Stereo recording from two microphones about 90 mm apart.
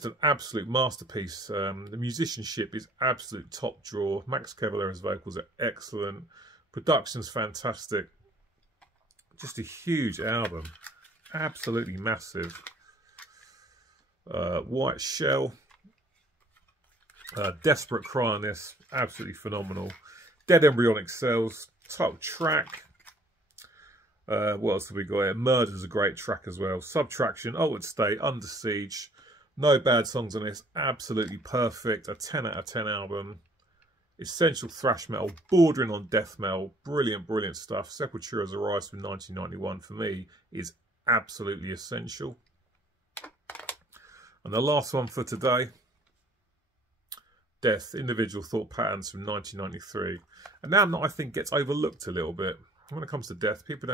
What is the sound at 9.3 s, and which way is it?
Speech, 30° right (ahead or behind).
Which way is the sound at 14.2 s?
50° right (ahead or behind).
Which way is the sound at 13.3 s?
40° right (ahead or behind).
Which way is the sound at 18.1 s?
35° right (ahead or behind).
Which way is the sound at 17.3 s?
35° right (ahead or behind).